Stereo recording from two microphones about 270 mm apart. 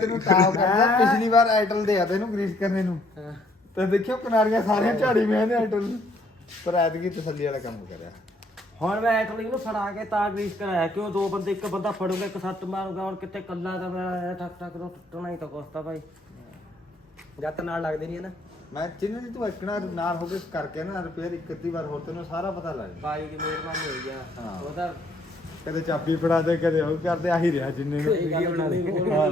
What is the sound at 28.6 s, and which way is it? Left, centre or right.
A man's voice, centre.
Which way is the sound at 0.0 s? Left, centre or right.
Centre.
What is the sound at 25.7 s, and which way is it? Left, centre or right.
A man's voice, centre.